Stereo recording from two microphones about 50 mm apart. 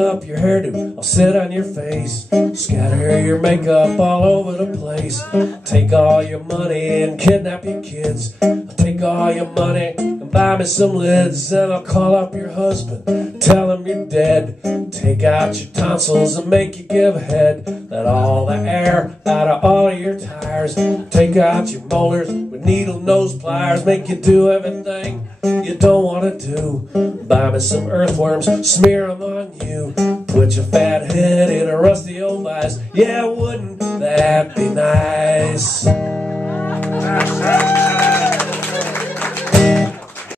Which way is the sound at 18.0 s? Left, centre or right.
Centre.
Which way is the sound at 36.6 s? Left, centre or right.
Left.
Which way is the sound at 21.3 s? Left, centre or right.
Centre.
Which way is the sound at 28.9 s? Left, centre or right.
Centre.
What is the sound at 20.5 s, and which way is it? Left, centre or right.
Music, centre.